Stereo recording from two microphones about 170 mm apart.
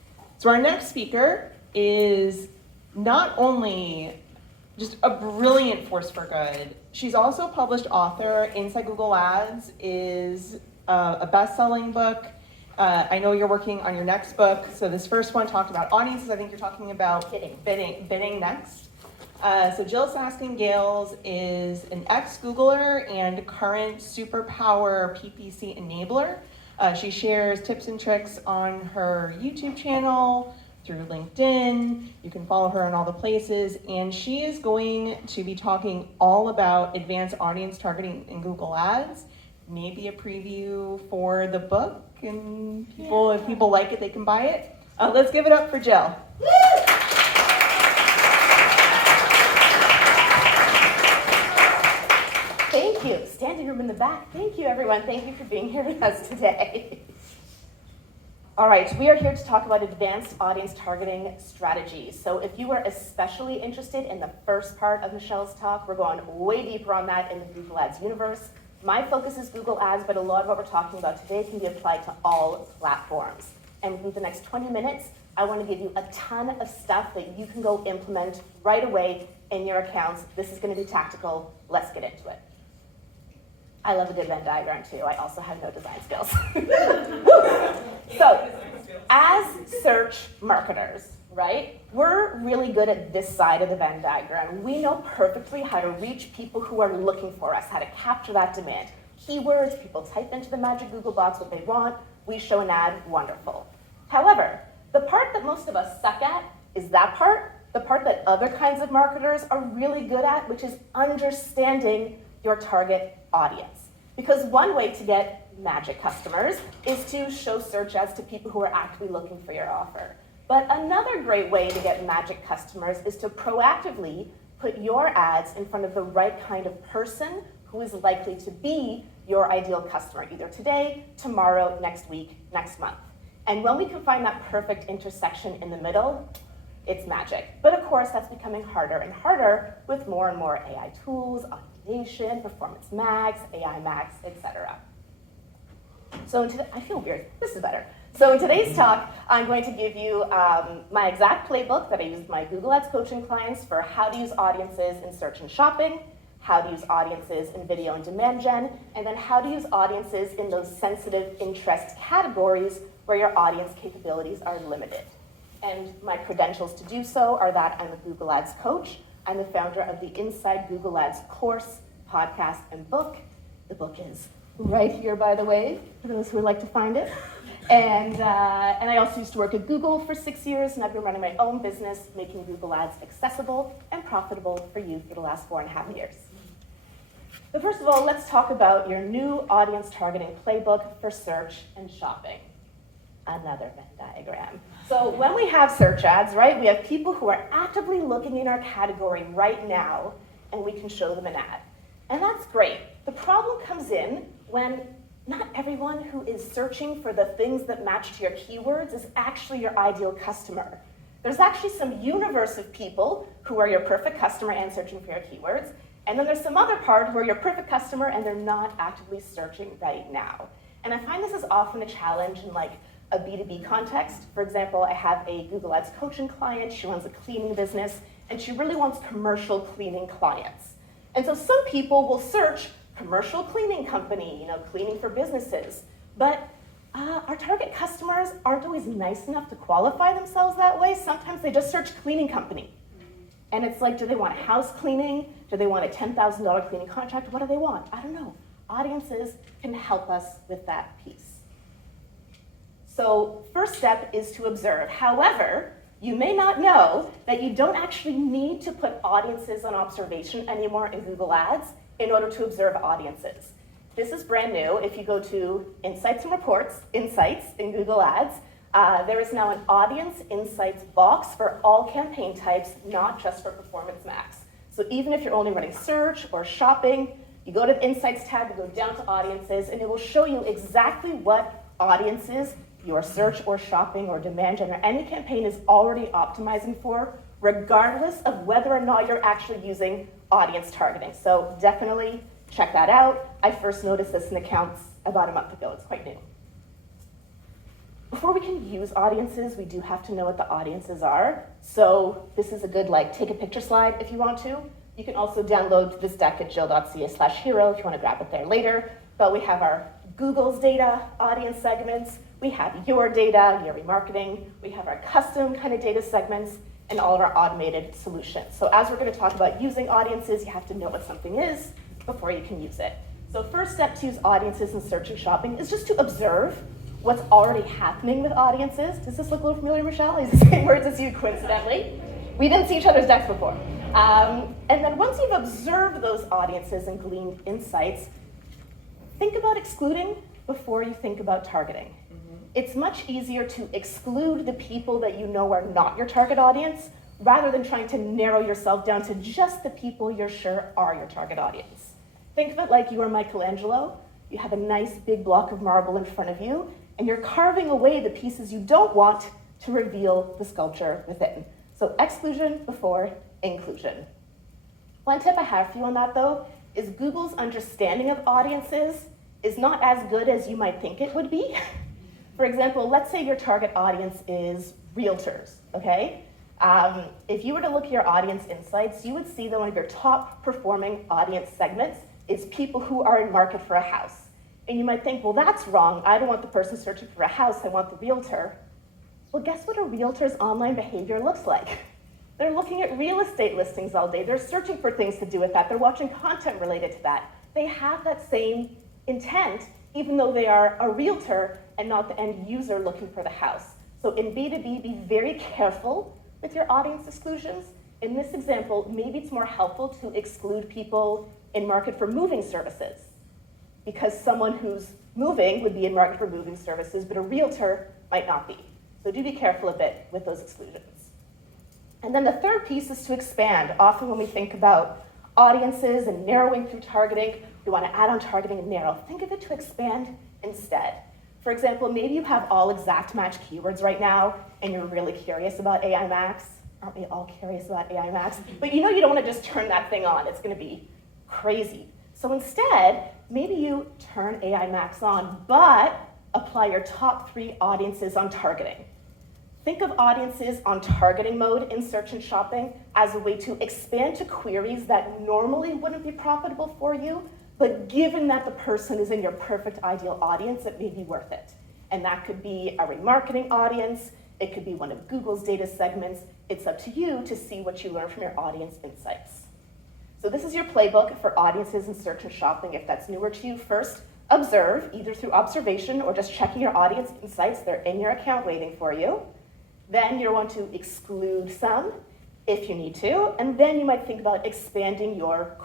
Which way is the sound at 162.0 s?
30° right (ahead or behind).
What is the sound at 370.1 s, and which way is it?
A woman's voice, 40° right (ahead or behind).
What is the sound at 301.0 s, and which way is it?
A woman's voice, 35° right (ahead or behind).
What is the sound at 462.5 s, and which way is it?
A woman's voice, 35° right (ahead or behind).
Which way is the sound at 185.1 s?
35° right (ahead or behind).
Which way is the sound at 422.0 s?
35° right (ahead or behind).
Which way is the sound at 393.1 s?
35° right (ahead or behind).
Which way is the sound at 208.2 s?
40° right (ahead or behind).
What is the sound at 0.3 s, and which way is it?
Speech, 30° right (ahead or behind).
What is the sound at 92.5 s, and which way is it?
A woman's voice, 30° right (ahead or behind).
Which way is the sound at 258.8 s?
35° right (ahead or behind).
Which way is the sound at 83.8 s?
30° right (ahead or behind).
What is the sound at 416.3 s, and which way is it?
A woman's voice, 35° right (ahead or behind).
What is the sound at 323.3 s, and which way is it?
A woman's voice, 35° right (ahead or behind).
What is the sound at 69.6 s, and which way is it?
A woman's voice, 30° right (ahead or behind).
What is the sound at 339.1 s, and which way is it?
A woman's voice, 35° right (ahead or behind).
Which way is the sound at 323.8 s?
35° right (ahead or behind).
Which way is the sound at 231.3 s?
35° right (ahead or behind).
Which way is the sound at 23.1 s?
30° right (ahead or behind).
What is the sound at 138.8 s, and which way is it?
A woman's voice, 30° right (ahead or behind).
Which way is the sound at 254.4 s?
40° right (ahead or behind).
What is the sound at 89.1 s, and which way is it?
A woman's voice, 30° right (ahead or behind).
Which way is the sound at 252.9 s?
35° right (ahead or behind).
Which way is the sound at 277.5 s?
35° right (ahead or behind).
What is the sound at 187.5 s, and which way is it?
A woman's voice, 35° right (ahead or behind).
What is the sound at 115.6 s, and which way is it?
A woman's voice, 30° right (ahead or behind).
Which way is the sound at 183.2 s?
35° right (ahead or behind).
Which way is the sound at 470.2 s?
40° right (ahead or behind).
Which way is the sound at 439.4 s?
35° right (ahead or behind).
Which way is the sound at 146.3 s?
30° right (ahead or behind).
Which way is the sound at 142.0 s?
30° right (ahead or behind).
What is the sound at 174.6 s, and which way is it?
A woman's voice, 35° right (ahead or behind).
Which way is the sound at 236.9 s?
35° right (ahead or behind).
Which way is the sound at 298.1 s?
35° right (ahead or behind).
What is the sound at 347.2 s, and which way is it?
A woman's voice, 35° right (ahead or behind).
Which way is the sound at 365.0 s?
35° right (ahead or behind).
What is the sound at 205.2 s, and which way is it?
A woman's voice, 35° right (ahead or behind).